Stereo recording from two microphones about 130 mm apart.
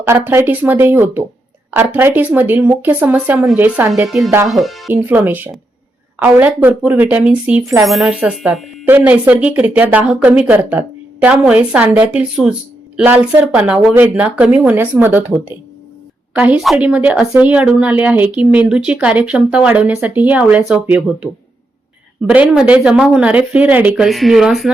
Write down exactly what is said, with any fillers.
आर्थरायटिसमध्येही होतो. आर्थरायटिस मधील मुख्य समस्या म्हणजे सांध्यातील दाह, इन्फ्लमेशन. आवळ्यात भरपूर व्हिटॅमिन सी, फ्लॅव्होनॉइड्स असतात. ते नैसर्गिकरित्या दाह कमी करतात. त्यामुळे सांध्यातील सूज, लालसरपणा व वेदना कमी होण्यास मदत होते. काही स्टडीमध्ये असेही आढळून आले आहे की मेंदूची कार्यक्षमता वाढवण्यासाठीही आवळ्याचा उपयोग होतो. ब्रेनमध्ये जमा होणारे फ्री रॅडिकल्स न्यूरॉन्सना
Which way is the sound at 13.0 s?
10° right (ahead or behind).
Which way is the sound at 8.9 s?
15° right (ahead or behind).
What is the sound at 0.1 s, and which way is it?
Speech, 15° right (ahead or behind).